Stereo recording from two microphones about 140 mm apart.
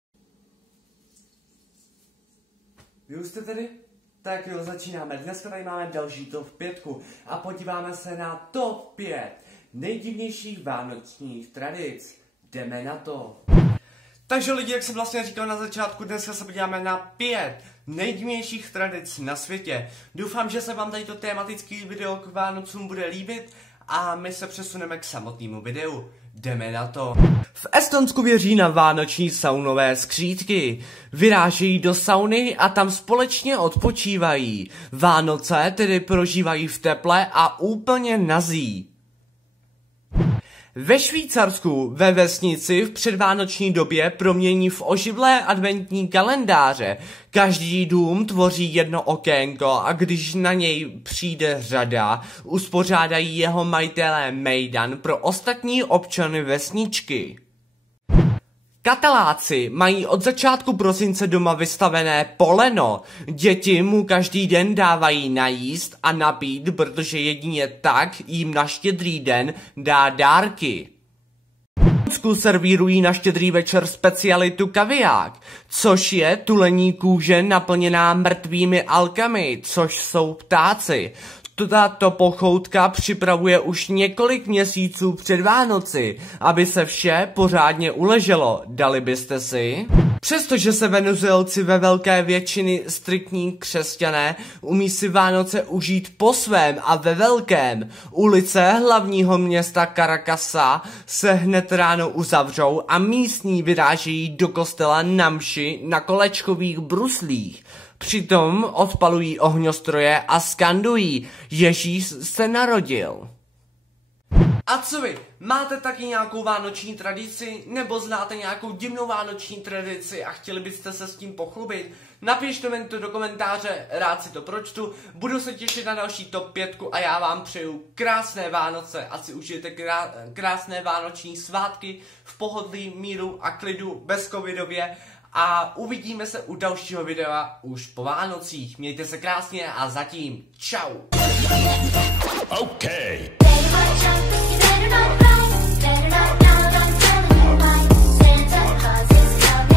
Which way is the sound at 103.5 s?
Centre (ahead or behind).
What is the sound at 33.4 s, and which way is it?
Speech, 15° right (ahead or behind).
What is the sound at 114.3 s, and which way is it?
Speech, centre (ahead or behind).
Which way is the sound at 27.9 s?
25° right (ahead or behind).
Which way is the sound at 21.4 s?
Centre (ahead or behind).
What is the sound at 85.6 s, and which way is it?
Speech, 25° right (ahead or behind).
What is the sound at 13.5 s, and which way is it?
Speech, centre (ahead or behind).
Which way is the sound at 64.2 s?
Centre (ahead or behind).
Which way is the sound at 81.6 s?
10° left (ahead or behind).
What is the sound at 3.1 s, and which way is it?
Speech, 20° right (ahead or behind).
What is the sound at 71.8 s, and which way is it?
Music, centre (ahead or behind).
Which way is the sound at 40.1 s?
Centre (ahead or behind).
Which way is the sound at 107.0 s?
15° right (ahead or behind).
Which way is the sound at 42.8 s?
Centre (ahead or behind).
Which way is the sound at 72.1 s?
10° right (ahead or behind).